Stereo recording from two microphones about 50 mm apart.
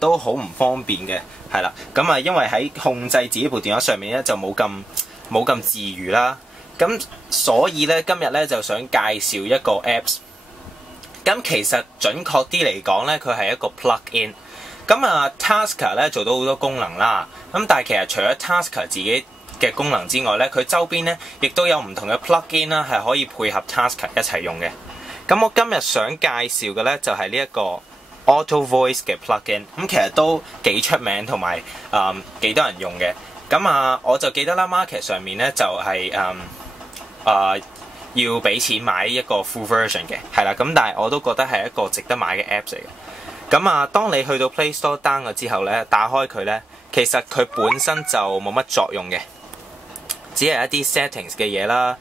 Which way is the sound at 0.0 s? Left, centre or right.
Centre.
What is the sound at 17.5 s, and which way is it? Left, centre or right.
Speech, centre.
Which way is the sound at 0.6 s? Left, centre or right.
Left.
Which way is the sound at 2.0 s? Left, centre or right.
Centre.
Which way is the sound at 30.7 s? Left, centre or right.
Centre.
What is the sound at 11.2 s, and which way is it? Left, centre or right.
Speech, centre.